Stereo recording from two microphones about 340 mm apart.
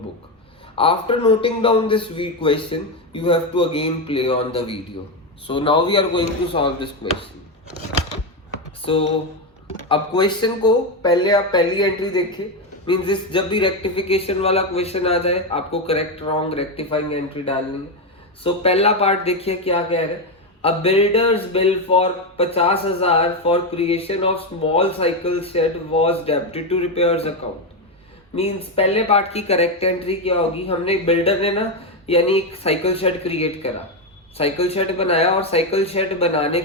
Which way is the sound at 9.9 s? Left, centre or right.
Centre.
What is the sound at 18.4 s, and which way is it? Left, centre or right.
Speech, centre.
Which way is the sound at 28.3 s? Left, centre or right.
Centre.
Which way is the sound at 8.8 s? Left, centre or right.
Centre.